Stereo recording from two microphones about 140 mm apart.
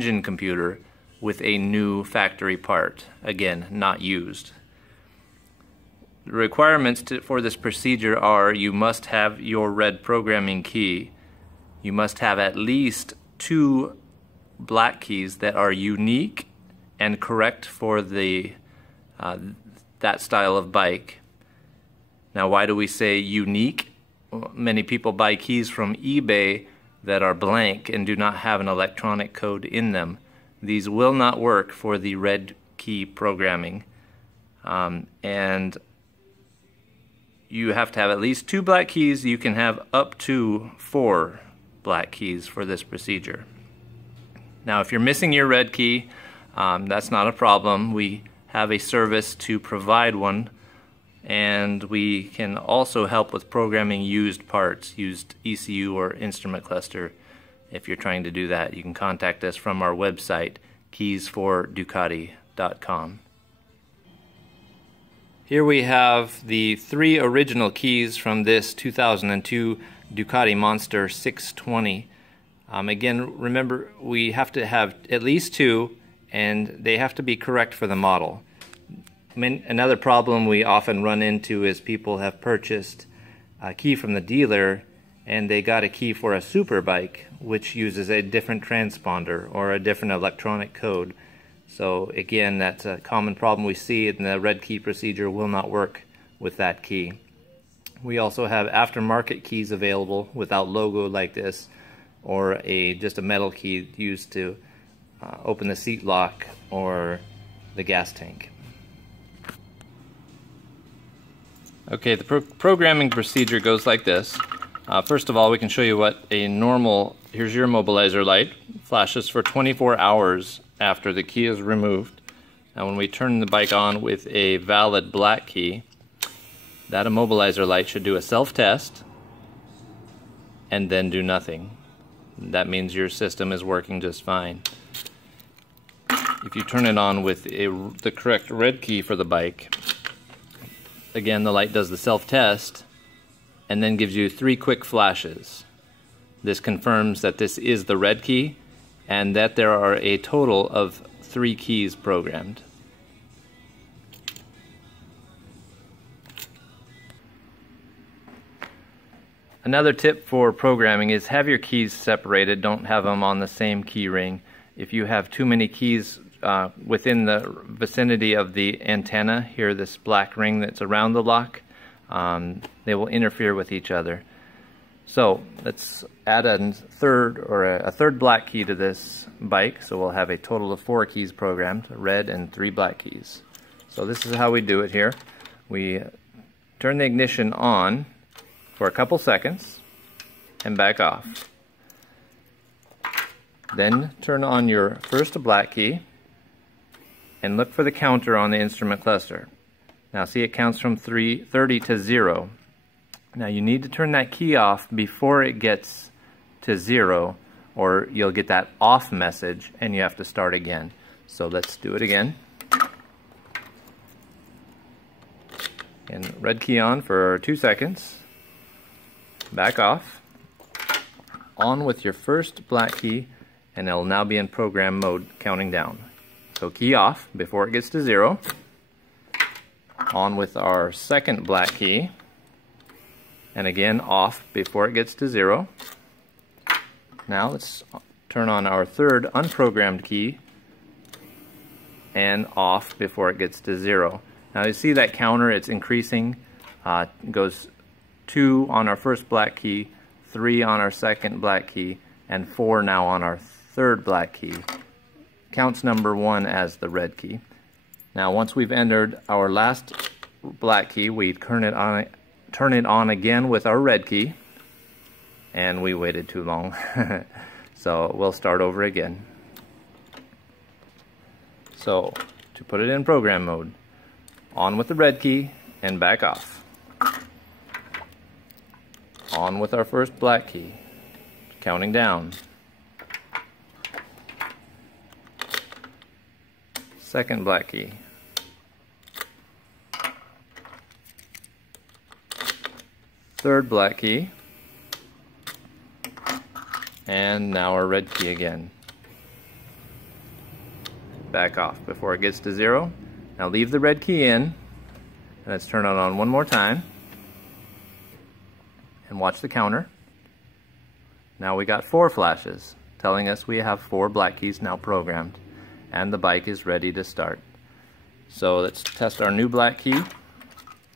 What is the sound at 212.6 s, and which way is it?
Tick-tock, 30° left (ahead or behind).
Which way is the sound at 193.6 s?
25° left (ahead or behind).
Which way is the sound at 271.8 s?
30° left (ahead or behind).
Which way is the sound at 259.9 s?
5° left (ahead or behind).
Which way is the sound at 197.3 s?
15° left (ahead or behind).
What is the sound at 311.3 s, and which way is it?
Speech, 20° left (ahead or behind).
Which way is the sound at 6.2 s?
5° right (ahead or behind).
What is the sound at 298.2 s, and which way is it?
Speech, 20° left (ahead or behind).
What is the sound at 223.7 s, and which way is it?
Speech, 20° left (ahead or behind).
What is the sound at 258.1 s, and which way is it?
Speech, 30° left (ahead or behind).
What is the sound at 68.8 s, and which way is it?
Speech, centre (ahead or behind).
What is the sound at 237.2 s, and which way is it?
Speech, 25° left (ahead or behind).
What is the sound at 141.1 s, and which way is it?
Speech, centre (ahead or behind).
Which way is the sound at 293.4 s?
20° left (ahead or behind).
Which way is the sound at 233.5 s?
15° left (ahead or behind).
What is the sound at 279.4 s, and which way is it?
Speech, 25° left (ahead or behind).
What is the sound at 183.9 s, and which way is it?
Speech, 20° left (ahead or behind).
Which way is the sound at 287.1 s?
20° left (ahead or behind).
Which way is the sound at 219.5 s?
15° left (ahead or behind).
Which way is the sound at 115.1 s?
Centre (ahead or behind).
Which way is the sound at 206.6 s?
15° left (ahead or behind).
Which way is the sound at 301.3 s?
20° left (ahead or behind).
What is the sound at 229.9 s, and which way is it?
Speech, 20° left (ahead or behind).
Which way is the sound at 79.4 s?
10° right (ahead or behind).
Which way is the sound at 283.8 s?
30° left (ahead or behind).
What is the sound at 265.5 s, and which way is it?
Speech, 20° left (ahead or behind).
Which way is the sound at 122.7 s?
Centre (ahead or behind).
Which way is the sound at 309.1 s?
20° left (ahead or behind).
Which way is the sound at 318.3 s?
35° left (ahead or behind).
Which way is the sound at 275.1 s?
20° left (ahead or behind).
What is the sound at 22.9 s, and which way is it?
Speech, centre (ahead or behind).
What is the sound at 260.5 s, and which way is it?
Speech, 25° left (ahead or behind).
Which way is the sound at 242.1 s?
15° left (ahead or behind).